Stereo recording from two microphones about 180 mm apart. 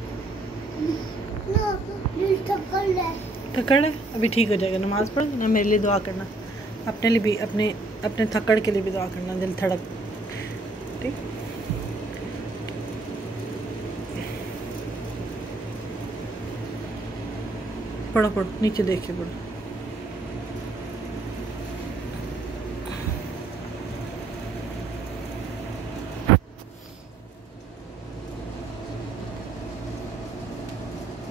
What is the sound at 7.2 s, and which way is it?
Speech, 20° left (ahead or behind).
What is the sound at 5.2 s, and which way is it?
Speech, 50° left (ahead or behind).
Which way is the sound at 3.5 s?
30° left (ahead or behind).